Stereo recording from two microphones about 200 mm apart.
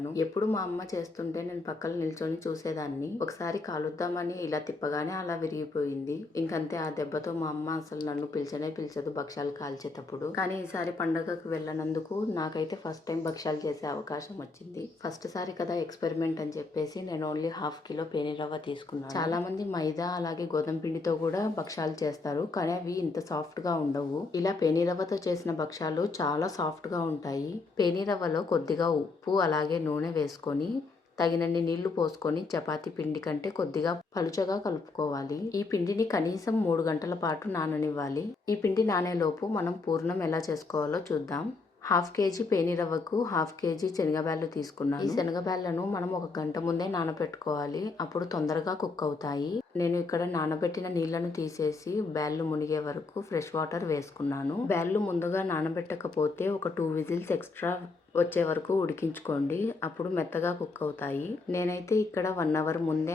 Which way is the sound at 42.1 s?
15° left (ahead or behind).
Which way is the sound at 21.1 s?
15° left (ahead or behind).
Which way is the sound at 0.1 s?
15° left (ahead or behind).